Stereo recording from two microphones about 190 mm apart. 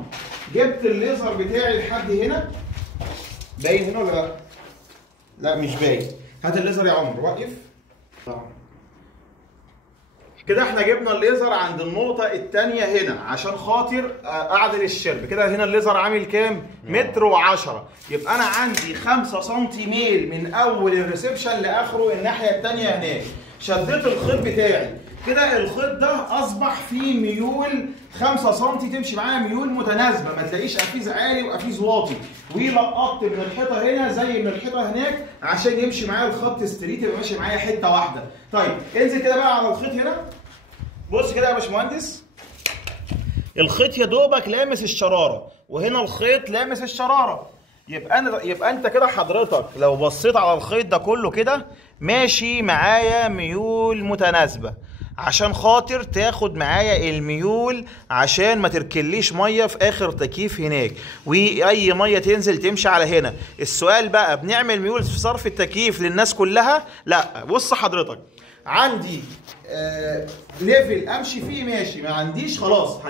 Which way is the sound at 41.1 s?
40° right (ahead or behind).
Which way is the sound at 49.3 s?
30° left (ahead or behind).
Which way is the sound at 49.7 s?
5° right (ahead or behind).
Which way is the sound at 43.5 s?
50° right (ahead or behind).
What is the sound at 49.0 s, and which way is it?
A man's voice, 20° left (ahead or behind).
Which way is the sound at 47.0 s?
Centre (ahead or behind).